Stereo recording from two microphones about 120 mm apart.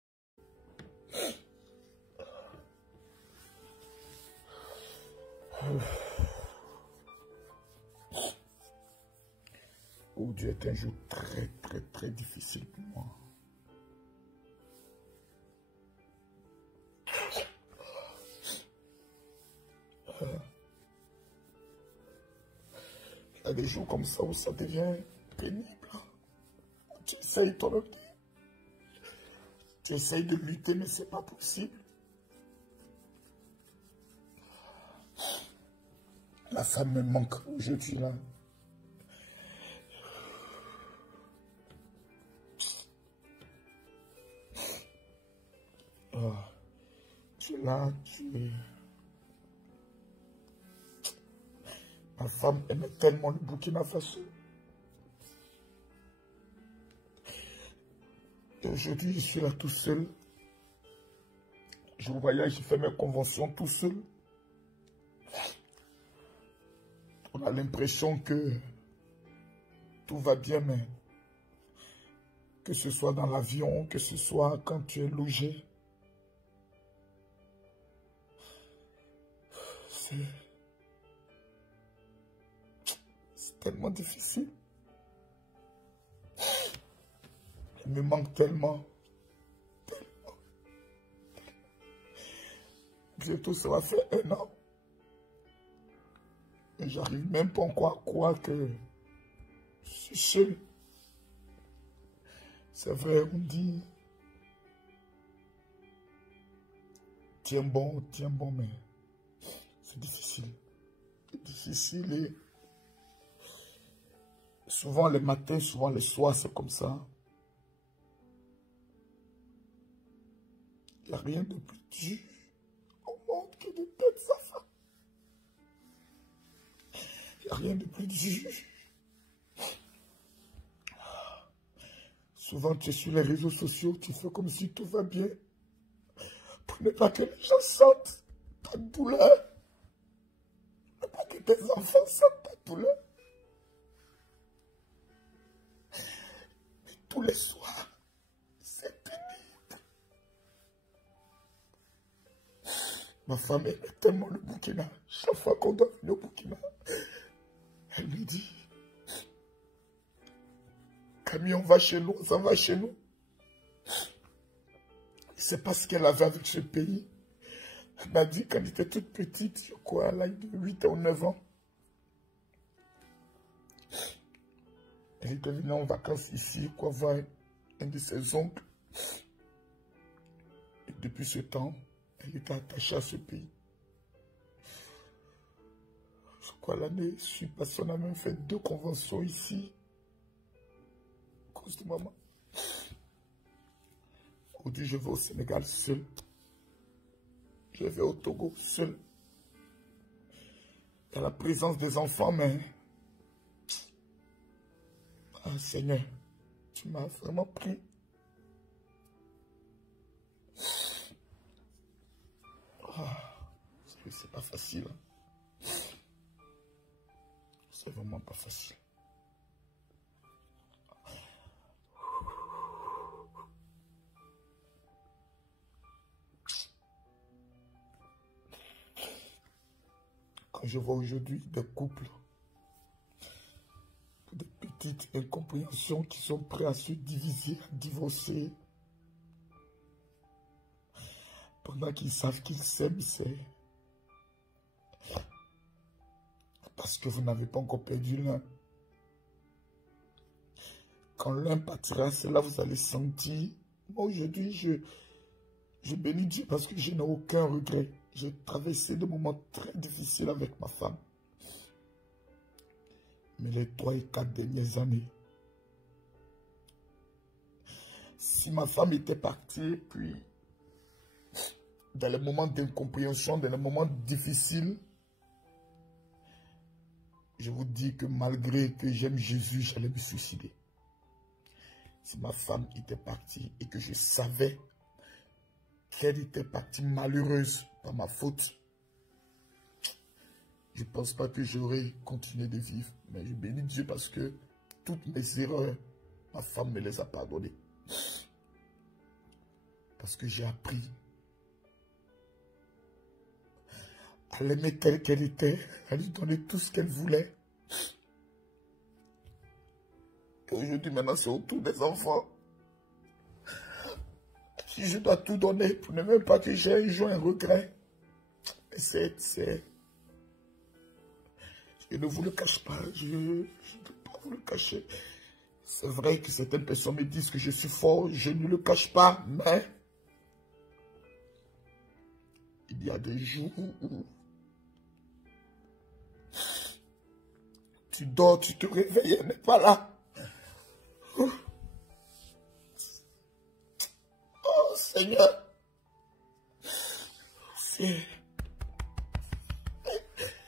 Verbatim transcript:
Aujourd'hui est un jour très très très difficile pour moi. Il y a des jours comme ça où ça devient pénible. Tu essayes toi-même, tu essayes de lutter, mais c'est pas possible. La femme me manque aujourd'hui là. Oh, tu es là, tu es... Ma femme aimait tellement le Burkina Faso. Et aujourd'hui, je suis là tout seul. Je voyage, je fais mes conventions tout seul. On a l'impression que tout va bien, mais que ce soit dans l'avion, que ce soit quand tu es logé, c'est... tellement difficile. Il me manque tellement. Tellement. Bientôt, ça va faire un an. Et j'arrive même pas encore à croire que je suis seul. C'est vrai, on dit tiens bon, tiens bon, mais c'est difficile. C'est difficile et souvent les matins, souvent les soirs, c'est comme ça. Il n'y a rien de plus dur au monde que de perdre sa femme. Il n'y a rien de plus dur. Souvent, tu es sur les réseaux sociaux, tu fais comme si tout va bien. Pour ne pas que les gens sentent ta douleur. Pour ne pas que tes enfants sentent ta douleur. Tous les soirs, c'est pénible. Ma femme aime tellement le Burkina. Chaque fois qu'on doit venir au Burkina, elle me dit, Camille, on va chez nous, on va chez nous. C'est parce qu'elle avait avec ce pays. Elle m'a dit quand elle était toute petite, je crois, à l'âge de huit ou neuf ans. Elle était venue en vacances ici, quoi, voir un de ses oncles. Et depuis ce temps, elle était attachée à ce pays. Je crois l'année suivante, on a même fait deux conventions ici, à cause de maman. Aujourd'hui, je vais au Sénégal seul. Je vais au Togo seul. Il y a la présence des enfants, mais... Ah, Seigneur, tu m'as vraiment pris. Oh, c'est pas facile. C'est vraiment pas facile. Quand je vois aujourd'hui des couples, des petites incompréhensions qui sont prêts à se diviser, à divorcer, pendant qu'ils savent qu'ils s'aiment, c'est parce que vous n'avez pas encore perdu l'un. Quand l'un partira, c'est là que vous allez sentir. Moi aujourd'hui, je, je bénis Dieu parce que je n'ai aucun regret. J'ai traversé des moments très difficiles avec ma femme. Mais les trois et quatre dernières années, si ma femme était partie, puis dans les moments d'incompréhension, dans les moments difficiles, je vous dis que malgré que j'aime Jésus, j'allais me suicider. Si ma femme était partie et que je savais qu'elle était partie malheureuse par ma faute, je ne pense pas que j'aurais continué de vivre. Mais je bénis Dieu parce que toutes mes erreurs, ma femme me les a pardonnées. Parce que j'ai appris à l'aimer telle qu'elle était, à lui donner tout ce qu'elle voulait. Et aujourd'hui, maintenant, c'est autour des enfants. Si je dois tout donner pour ne même pas que j'ai un jour un regret, c'est... c'est... Je ne vous le cache pas, je, je ne peux pas vous le cacher. C'est vrai que certaines personnes me disent que je suis fort, je ne le cache pas, mais il y a des jours où tu dors, tu te réveilles, elle n'est pas là. Oh Seigneur, c'est...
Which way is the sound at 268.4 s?
25° left (ahead or behind).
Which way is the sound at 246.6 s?
25° left (ahead or behind).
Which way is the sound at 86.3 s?
30° left (ahead or behind).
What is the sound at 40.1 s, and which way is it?
Gasp, 25° left (ahead or behind).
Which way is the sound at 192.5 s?
30° left (ahead or behind).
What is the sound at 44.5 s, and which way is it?
Music, 25° left (ahead or behind).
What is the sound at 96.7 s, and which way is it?
Speech, 25° left (ahead or behind).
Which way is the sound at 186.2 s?
25° left (ahead or behind).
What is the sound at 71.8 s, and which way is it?
Music, 20° left (ahead or behind).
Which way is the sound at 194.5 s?
25° left (ahead or behind).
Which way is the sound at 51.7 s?
25° left (ahead or behind).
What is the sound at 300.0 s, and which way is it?
Speech, 25° left (ahead or behind).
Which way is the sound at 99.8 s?
25° left (ahead or behind).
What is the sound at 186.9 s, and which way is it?
Speech, 20° left (ahead or behind).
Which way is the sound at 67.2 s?
25° left (ahead or behind).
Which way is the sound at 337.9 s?
25° left (ahead or behind).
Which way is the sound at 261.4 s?
30° left (ahead or behind).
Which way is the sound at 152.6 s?
30° left (ahead or behind).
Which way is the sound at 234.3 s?
20° left (ahead or behind).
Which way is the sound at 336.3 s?
30° left (ahead or behind).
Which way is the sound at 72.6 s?
20° left (ahead or behind).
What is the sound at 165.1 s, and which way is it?
Speech, 25° left (ahead or behind).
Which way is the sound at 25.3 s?
25° left (ahead or behind).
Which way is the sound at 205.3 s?
25° left (ahead or behind).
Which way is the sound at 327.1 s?
25° left (ahead or behind).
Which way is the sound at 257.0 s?
30° left (ahead or behind).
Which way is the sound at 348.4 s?
10° right (ahead or behind).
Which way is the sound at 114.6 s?
20° left (ahead or behind).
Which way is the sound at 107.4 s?
25° left (ahead or behind).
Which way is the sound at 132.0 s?
25° left (ahead or behind).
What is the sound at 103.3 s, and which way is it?
Speech, 25° left (ahead or behind).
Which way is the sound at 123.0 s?
25° left (ahead or behind).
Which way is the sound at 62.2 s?
25° left (ahead or behind).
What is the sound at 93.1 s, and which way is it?
Speech, 25° left (ahead or behind).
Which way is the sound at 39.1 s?
25° left (ahead or behind).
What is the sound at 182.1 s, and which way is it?
Speech, 20° left (ahead or behind).